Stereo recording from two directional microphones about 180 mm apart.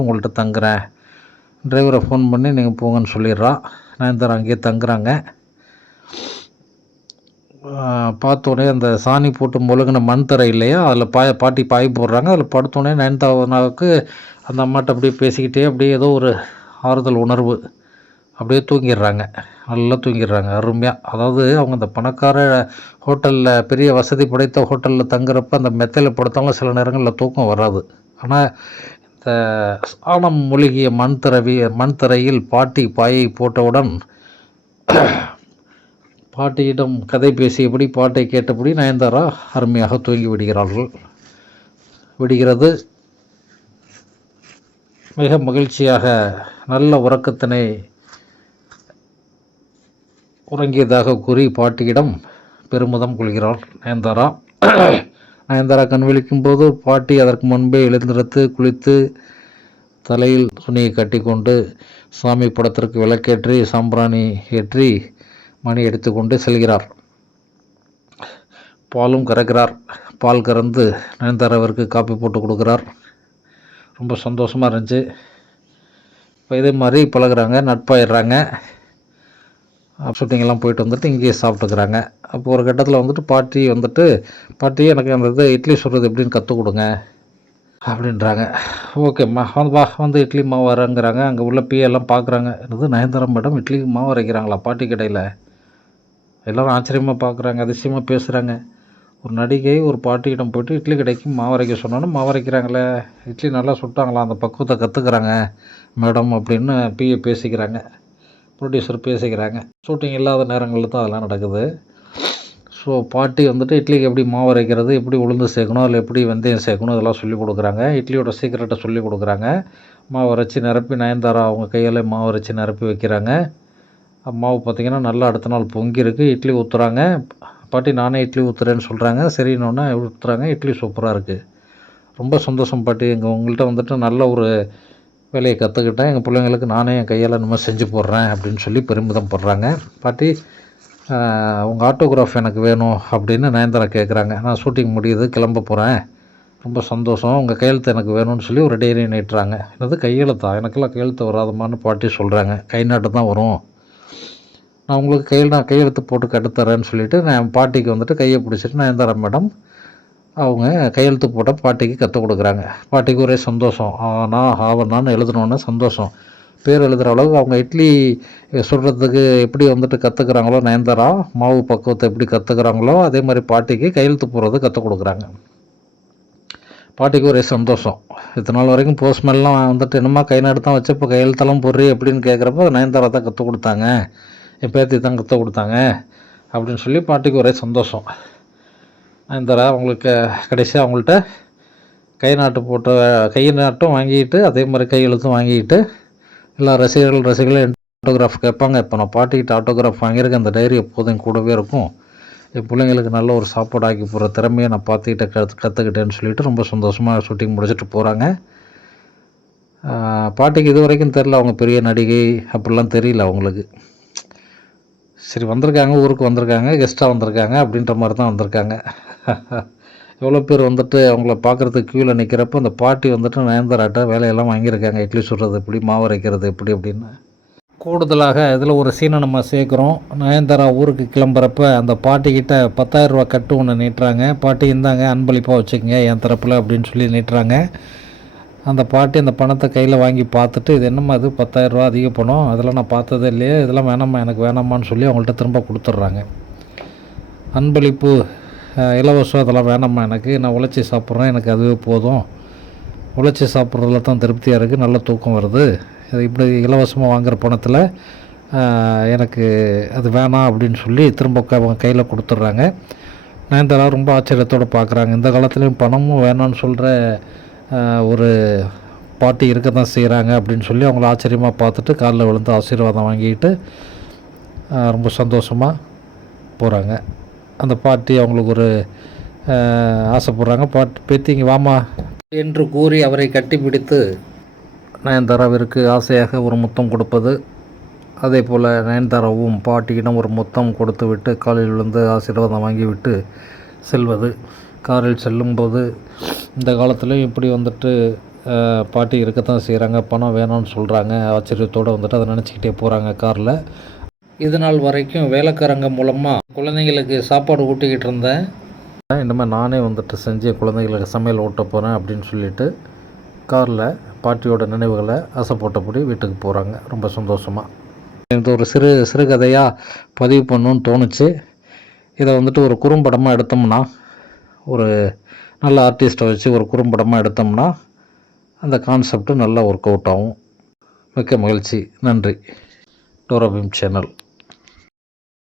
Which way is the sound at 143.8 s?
15° left (ahead or behind).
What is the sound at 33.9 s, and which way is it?
Throat clearing, 20° left (ahead or behind).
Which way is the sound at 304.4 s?
10° left (ahead or behind).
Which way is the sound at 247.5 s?
35° right (ahead or behind).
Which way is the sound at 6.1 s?
35° left (ahead or behind).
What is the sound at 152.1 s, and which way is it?
Speech, 20° left (ahead or behind).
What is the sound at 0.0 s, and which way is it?
Speech, 10° left (ahead or behind).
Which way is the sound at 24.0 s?
15° left (ahead or behind).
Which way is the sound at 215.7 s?
20° left (ahead or behind).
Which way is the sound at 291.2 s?
15° right (ahead or behind).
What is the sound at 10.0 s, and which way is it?
Speech, 25° left (ahead or behind).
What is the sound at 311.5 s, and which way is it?
Speech, 20° right (ahead or behind).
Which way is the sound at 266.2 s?
45° right (ahead or behind).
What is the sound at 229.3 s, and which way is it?
A man's voice, 25° right (ahead or behind).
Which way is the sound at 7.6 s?
20° left (ahead or behind).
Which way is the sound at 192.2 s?
10° left (ahead or behind).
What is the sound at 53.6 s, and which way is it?
A man's voice, centre (ahead or behind).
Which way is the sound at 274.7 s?
35° right (ahead or behind).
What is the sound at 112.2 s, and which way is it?
Speech, 25° left (ahead or behind).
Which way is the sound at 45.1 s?
10° left (ahead or behind).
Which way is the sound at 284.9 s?
10° right (ahead or behind).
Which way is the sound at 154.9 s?
25° left (ahead or behind).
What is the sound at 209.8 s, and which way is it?
Speech, 20° left (ahead or behind).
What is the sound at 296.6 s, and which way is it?
Speech, 25° right (ahead or behind).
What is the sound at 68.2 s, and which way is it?
Speech, centre (ahead or behind).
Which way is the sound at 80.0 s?
20° left (ahead or behind).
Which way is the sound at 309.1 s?
15° right (ahead or behind).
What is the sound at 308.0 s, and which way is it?
Speech, 90° right.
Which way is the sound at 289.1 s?
15° right (ahead or behind).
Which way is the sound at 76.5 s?
10° left (ahead or behind).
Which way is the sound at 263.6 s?
45° right (ahead or behind).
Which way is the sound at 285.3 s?
15° right (ahead or behind).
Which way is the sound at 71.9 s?
20° left (ahead or behind).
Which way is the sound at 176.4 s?
5° left (ahead or behind).